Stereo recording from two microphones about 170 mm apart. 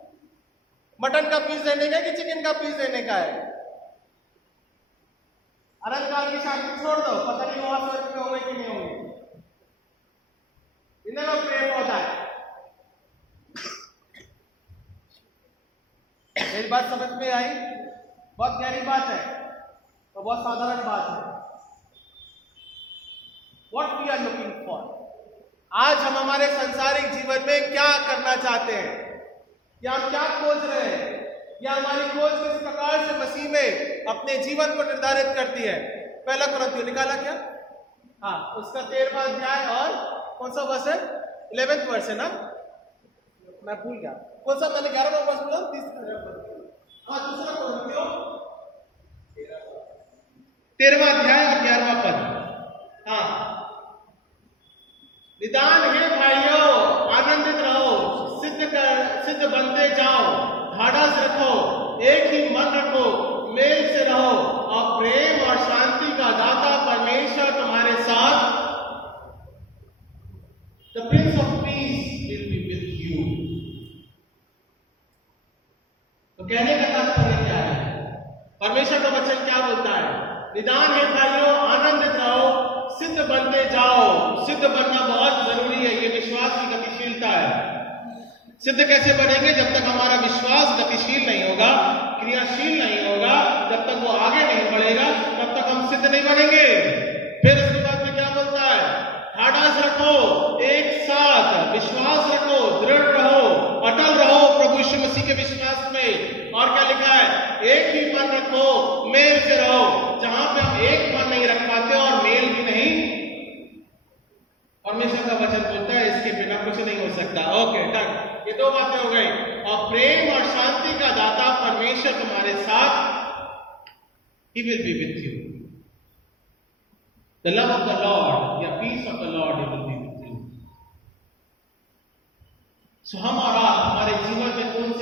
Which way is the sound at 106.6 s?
40° right (ahead or behind).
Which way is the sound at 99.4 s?
40° right (ahead or behind).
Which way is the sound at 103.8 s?
40° right (ahead or behind).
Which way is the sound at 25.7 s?
5° left (ahead or behind).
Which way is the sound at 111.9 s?
45° right (ahead or behind).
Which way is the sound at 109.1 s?
40° right (ahead or behind).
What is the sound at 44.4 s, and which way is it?
A man's voice, 30° right (ahead or behind).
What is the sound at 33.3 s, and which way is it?
A man's voice, centre (ahead or behind).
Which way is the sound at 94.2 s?
40° right (ahead or behind).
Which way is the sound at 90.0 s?
40° right (ahead or behind).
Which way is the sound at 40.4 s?
Centre (ahead or behind).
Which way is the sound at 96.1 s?
40° right (ahead or behind).